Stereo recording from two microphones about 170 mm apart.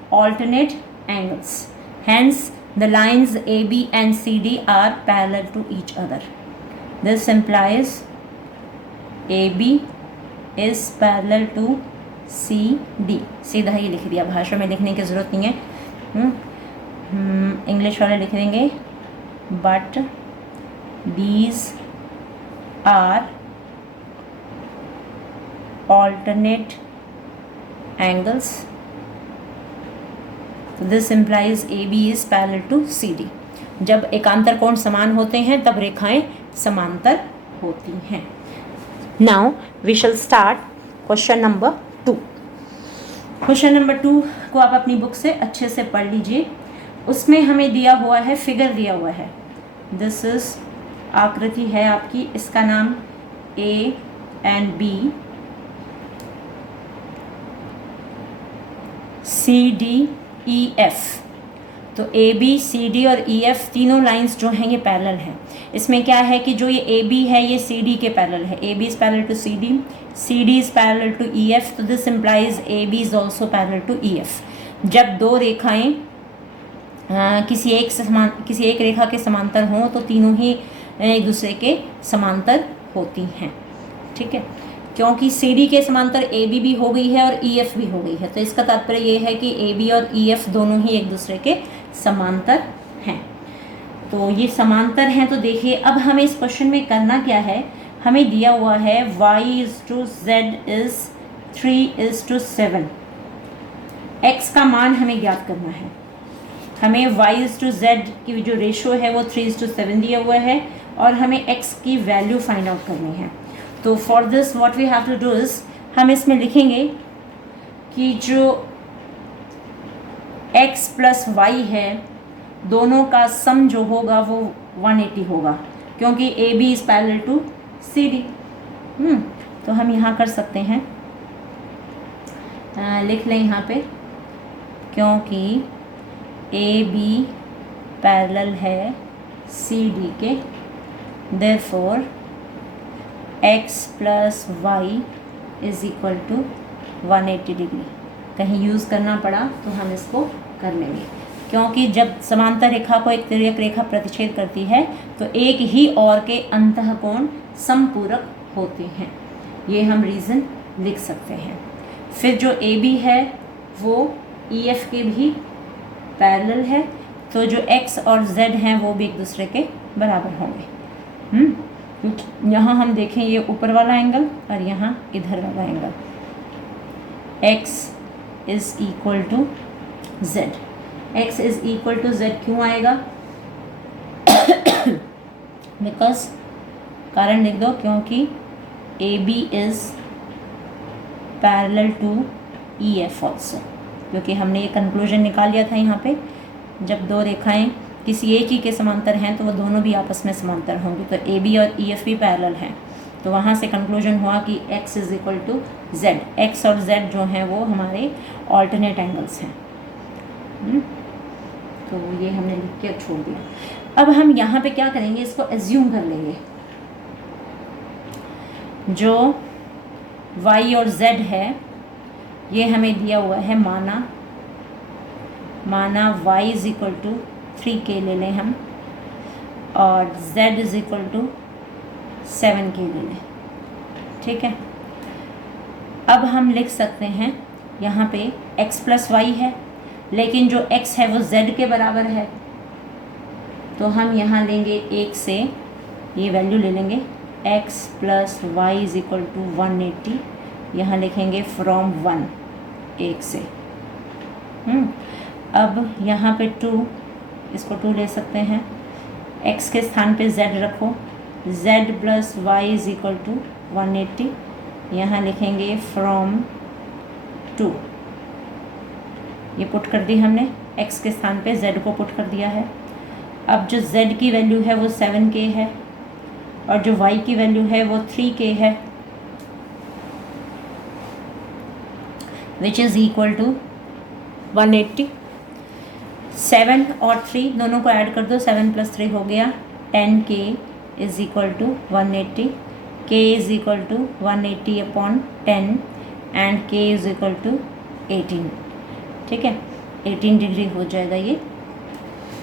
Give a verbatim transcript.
alternate angles. Hence, the lines A B and C D are parallel to each other. This implies A B is parallel to C D. सीधा ही लिख दिया, भाषा में लिखने की ज़रूरत नहीं है. इंग्लिश वाले लिख देंगे but these are alternate angles. So this implies A B is parallel to C D. जब एकांतर कोण समान होते हैं तब रेखाएं समांतर होती हैं. Now we shall start question number two. Question number two को आप अपनी बुक से अच्छे से पढ़ लीजिए. उसमें हमें दिया हुआ है, फिगर दिया हुआ है. दिस इज आकृति है आपकी, इसका नाम A and B, C D E F. तो ए बी सी डी और ई एफ तीनों लाइंस जो हैं ये पैरेलल हैं. इसमें क्या है कि जो ये ए बी है ये सी डी के पैरेलल है. A B is parallel to C D, C D is parallel to E F. तो this implies A B is also parallel to E F. जब दो रेखाएं आ, किसी एक समान किसी एक रेखा के समांतर हों तो तीनों ही एक दूसरे के समांतर होती हैं. ठीक है, क्योंकि सी डी के समांतर ए बी भी हो गई है और ई एफ भी हो गई है, तो इसका तात्पर्य ये है कि ए बी और ई एफ दोनों ही एक दूसरे के समांतर हैं. तो ये समांतर हैं. तो देखिए अब हमें इस क्वेश्चन में करना क्या है. हमें दिया हुआ है y is to z is three is to seven. x का मान हमें ज्ञात करना है. हमें y इज टू z की जो रेशो है वो थ्री इज टू सेवन दिया हुआ है और हमें x की वैल्यू फाइंड आउट करनी है. तो for this what we have to do is हम इसमें लिखेंगे कि जो x प्लस वाई है दोनों का सम जो होगा वो वन एटी होगा, क्योंकि A B is parallel to C D. तो हम यहाँ कर सकते हैं, आ, लिख लें यहाँ पे, क्योंकि ए बी पैरेलल है सी डी के, therefore x plus Y is equal to one eighty degree. कहीं यूज़ करना पड़ा तो हम इसको कर लेंगे, क्योंकि जब समांतर रेखा को एक तिर्यक रेखा प्रतिच्छेद करती है तो एक ही और के अंतःकोण समपूरक होते हैं. ये हम रीज़न लिख सकते हैं. फिर जो ए बी है वो ई एफ के भी पैरेलल है, तो जो x और z हैं वो भी एक दूसरे के बराबर होंगे. हम्म क्योंकि यहाँ हम देखें ये ऊपर वाला एंगल और यहाँ इधर वाला angle, x is equal to z। x is equal to z क्यों आएगा? बिकॉज कारण लिख दो, क्योंकि A B is parallel to E F also, क्योंकि हमने ये कंक्लूजन निकाल लिया था यहाँ पे, जब दो रेखाएं किसी एक ही के समांतर हैं तो वो दोनों भी आपस में समांतर होंगी। तो ए बी और ई एफ भी पैरेलल हैं, तो वहाँ से कंक्लूजन हुआ कि x is equal to Z. X और z जो हैं वो हमारे ऑल्टरनेट एंगल्स हैं। हुँ? तो ये हमने लिख के छोड़ दिया। अब हम यहाँ पे क्या करेंगे, इसको एज्यूम कर लेंगे जो y और z है ये हमें दिया हुआ है, माना माना y is equal to three के ले लें हम और z is equal to seven के ले लें, ठीक है। अब हम लिख सकते हैं यहाँ पे x प्लस वाई है, लेकिन जो x है वो z के बराबर है, तो हम यहाँ लेंगे एक से ये वैल्यू ले लेंगे x plus Y is equal to one eighty, यहाँ लिखेंगे फ्रॉम वन, एक से। हम्म अब यहाँ पे टू, इसको टू ले सकते हैं, x के स्थान पे z रखो, z plus Y is equal to one eighty, यहाँ लिखेंगे फ्रॉम टू, ये पुट कर दी हमने, x के स्थान पे z को पुट कर दिया है। अब जो z की वैल्यू है वो सेवन के है और जो y की वैल्यू है वो थ्री के है, which is equal to one eighty. Seven और थ्री दोनों को ऐड कर दो, सेवन प्लस थ्री हो गया टेन के is equal to one eighty, के is equal to one eighty upon ten and के इज़ इक्वल टू एटीन, ठीक है, एटीन डिग्री हो जाएगा ये।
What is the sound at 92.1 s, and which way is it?
A woman's voice, 55° right (ahead or behind).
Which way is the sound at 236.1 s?
45° right (ahead or behind).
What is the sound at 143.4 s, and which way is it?
A woman's voice, 45° right (ahead or behind).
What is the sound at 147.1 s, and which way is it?
A woman's voice, 50° right (ahead or behind).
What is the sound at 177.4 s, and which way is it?
A woman's voice, 45° right (ahead or behind).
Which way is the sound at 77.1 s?
45° right (ahead or behind).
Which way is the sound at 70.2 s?
45° right (ahead or behind).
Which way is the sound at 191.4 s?
45° right (ahead or behind).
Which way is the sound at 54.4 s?
60° right (ahead or behind).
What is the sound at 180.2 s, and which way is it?
A woman's voice, 50° right (ahead or behind).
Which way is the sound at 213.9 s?
45° right (ahead or behind).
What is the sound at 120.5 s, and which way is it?
A woman's voice, 55° right (ahead or behind).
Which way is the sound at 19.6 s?
55° right (ahead or behind).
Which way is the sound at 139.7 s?
65° right (ahead or behind).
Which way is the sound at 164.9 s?
60° right (ahead or behind).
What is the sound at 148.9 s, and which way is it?
A woman's voice, 60° right (ahead or behind).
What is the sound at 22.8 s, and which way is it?
A woman's voice, 55° right (ahead or behind).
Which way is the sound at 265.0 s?
40° right (ahead or behind).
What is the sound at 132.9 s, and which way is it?
A woman's voice, 65° right (ahead or behind).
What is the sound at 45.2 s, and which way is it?
A woman's voice, 65° right (ahead or behind).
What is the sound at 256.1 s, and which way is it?
A woman's voice, 45° right (ahead or behind).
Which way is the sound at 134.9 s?
50° right (ahead or behind).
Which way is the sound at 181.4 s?
60° right (ahead or behind).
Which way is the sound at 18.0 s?
60° right (ahead or behind).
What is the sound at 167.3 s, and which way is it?
A woman's voice, 50° right (ahead or behind).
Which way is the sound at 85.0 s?
55° right (ahead or behind).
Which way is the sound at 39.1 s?
35° right (ahead or behind).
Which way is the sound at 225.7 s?
50° right (ahead or behind).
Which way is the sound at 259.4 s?
45° right (ahead or behind).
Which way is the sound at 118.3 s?
65° right (ahead or behind).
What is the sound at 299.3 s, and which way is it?
A woman's voice, 35° right (ahead or behind).